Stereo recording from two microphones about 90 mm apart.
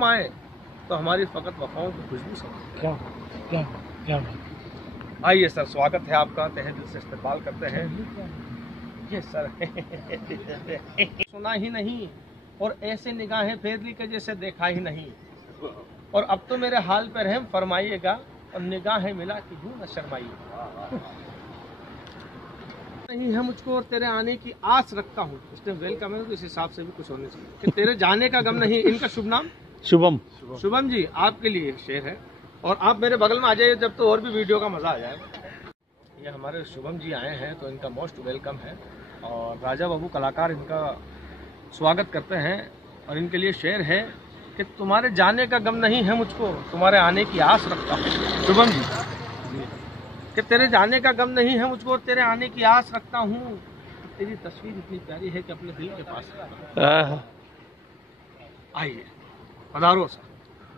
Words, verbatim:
आए तो हमारी फकत वफाओं की खुशबू समाए। क्या क्या क्या बात। आइए सर, स्वागत है आपका, तहे दिल से इस्तकबाल करते हैं। ये सर सुना ही नहीं और ऐसे निगाहें फेर ली के जैसे देखा ही नहीं। और अब तो मेरे हाल पर रहम फरमाइएगा और निगाहें मिला कि यूं न शर्माइए। नहीं है मुझको और तेरे आने की आस रखता हूँ। इसने वेलकम है तो इस हिसाब से भी कुछ होने चाहिए कि तेरे जाने का गम नहीं। इनका शुभ नाम शुभम। शुभम जी, आपके लिए शेर है और आप मेरे बगल में आ जाइए जब तो और भी वीडियो का मजा आ जाएगा। ये हमारे शुभम जी आए हैं तो इनका मोस्ट वेलकम है और राजा बाबू कलाकार इनका स्वागत करते हैं। और इनके लिए शेर है कि तुम्हारे जाने का गम नहीं है मुझको, तुम्हारे आने की आस रखता हूँ। शुभम जी कि तेरे जाने का गम नहीं है मुझको और तेरे आने की आस रखता हूँ। तेरी तस्वीर इतनी प्यारी है कि अपने दिल के पास रखता हूँ। आइए पधारो सर।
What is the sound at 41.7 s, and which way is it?
Speech, 30° right (ahead or behind).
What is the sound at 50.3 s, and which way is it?
Speech, 25° right (ahead or behind).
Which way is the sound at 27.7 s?
25° right (ahead or behind).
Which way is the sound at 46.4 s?
30° right (ahead or behind).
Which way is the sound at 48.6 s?
Centre (ahead or behind).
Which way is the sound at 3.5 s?
70° right (ahead or behind).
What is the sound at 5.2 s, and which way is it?
Speech, 25° right (ahead or behind).